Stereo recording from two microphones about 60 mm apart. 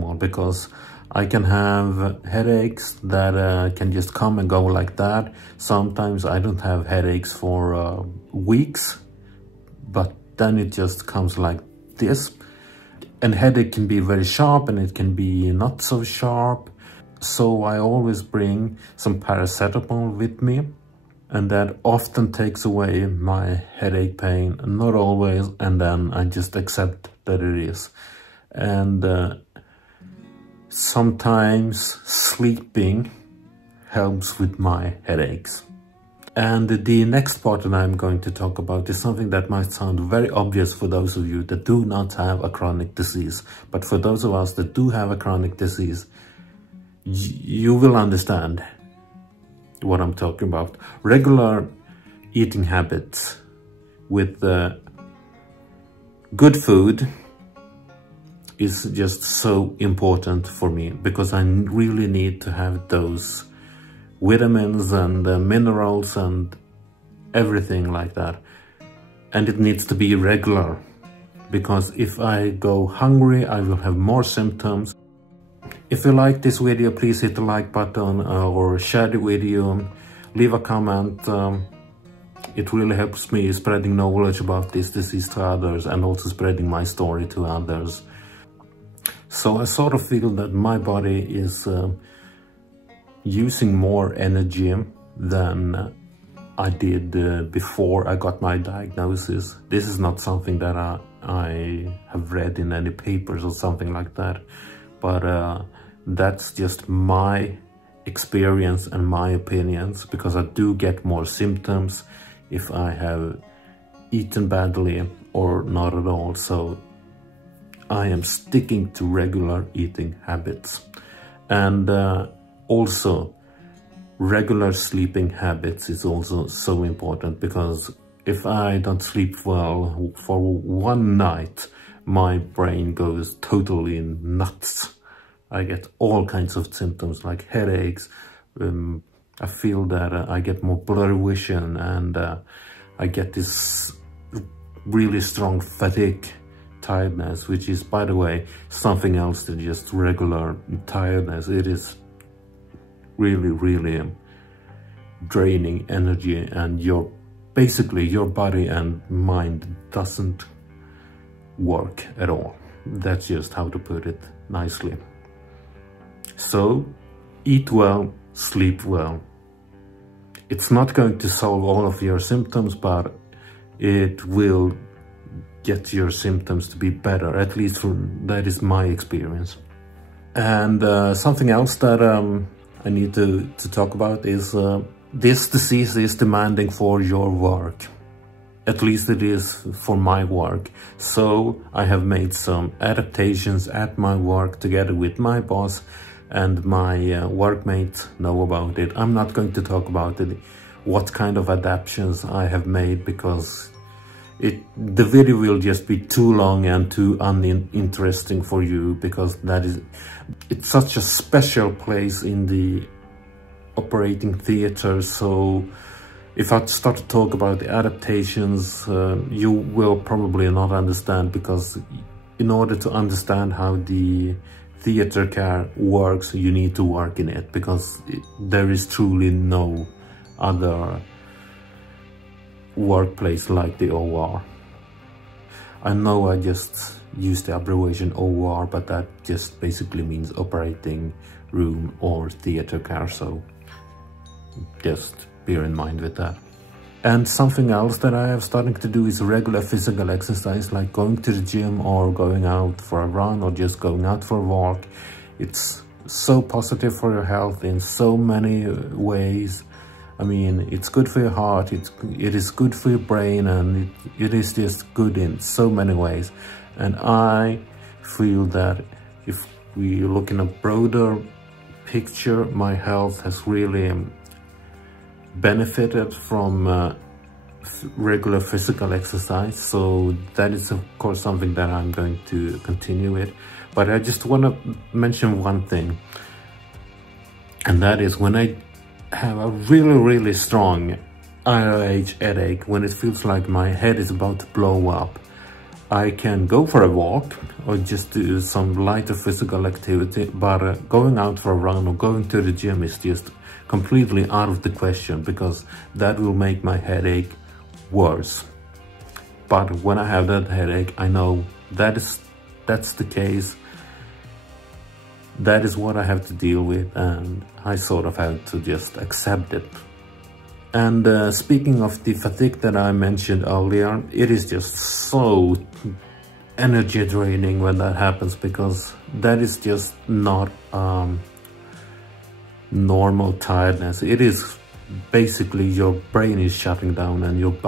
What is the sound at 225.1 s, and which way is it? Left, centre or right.
Speech, right.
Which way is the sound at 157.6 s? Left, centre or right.
Right.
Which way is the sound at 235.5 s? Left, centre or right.
Right.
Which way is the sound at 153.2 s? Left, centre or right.
Right.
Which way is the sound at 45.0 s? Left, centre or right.
Right.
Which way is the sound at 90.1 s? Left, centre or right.
Right.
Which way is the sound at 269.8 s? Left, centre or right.
Right.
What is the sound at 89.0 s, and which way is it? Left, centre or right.
Speech, right.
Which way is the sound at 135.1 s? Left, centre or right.
Right.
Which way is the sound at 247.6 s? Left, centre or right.
Right.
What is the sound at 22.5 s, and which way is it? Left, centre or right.
Speech, right.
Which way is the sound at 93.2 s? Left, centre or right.
Right.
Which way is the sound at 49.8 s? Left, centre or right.
Right.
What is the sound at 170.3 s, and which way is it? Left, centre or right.
Speech, right.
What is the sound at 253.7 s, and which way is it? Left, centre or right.
Speech, right.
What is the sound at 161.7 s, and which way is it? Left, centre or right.
Speech, right.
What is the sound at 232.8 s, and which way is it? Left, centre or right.
Speech, right.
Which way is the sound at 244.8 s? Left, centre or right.
Right.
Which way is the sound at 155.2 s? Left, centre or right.
Right.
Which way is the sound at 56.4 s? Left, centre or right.
Right.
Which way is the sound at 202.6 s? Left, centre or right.
Right.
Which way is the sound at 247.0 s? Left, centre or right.
Right.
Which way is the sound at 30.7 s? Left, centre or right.
Right.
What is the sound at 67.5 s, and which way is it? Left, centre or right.
Speech, right.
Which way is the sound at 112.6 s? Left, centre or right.
Right.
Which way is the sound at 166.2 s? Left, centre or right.
Right.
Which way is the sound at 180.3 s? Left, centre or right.
Right.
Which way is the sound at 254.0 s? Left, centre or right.
Right.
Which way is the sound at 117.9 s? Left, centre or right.
Right.